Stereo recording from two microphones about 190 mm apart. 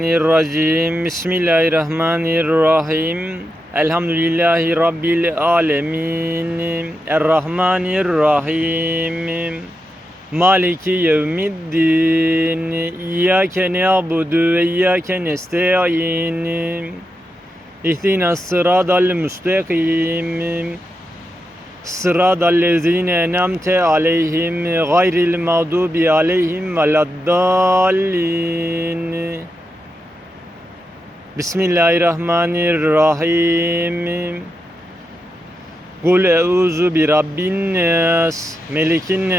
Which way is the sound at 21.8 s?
15° right (ahead or behind).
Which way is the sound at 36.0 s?
15° right (ahead or behind).